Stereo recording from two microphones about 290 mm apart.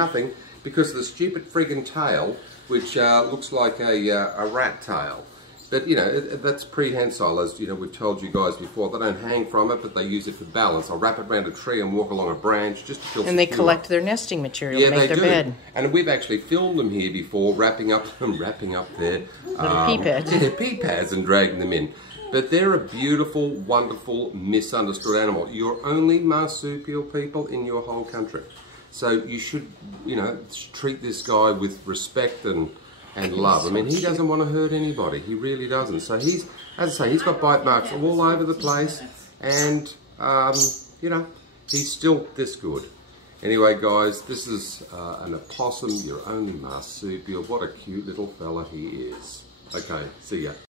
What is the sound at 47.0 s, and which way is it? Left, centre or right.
Speech, centre.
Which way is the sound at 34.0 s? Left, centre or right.
Centre.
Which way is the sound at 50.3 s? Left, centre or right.
Centre.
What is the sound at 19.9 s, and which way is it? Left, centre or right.
Speech, centre.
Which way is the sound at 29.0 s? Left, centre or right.
Centre.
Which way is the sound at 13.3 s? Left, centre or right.
Centre.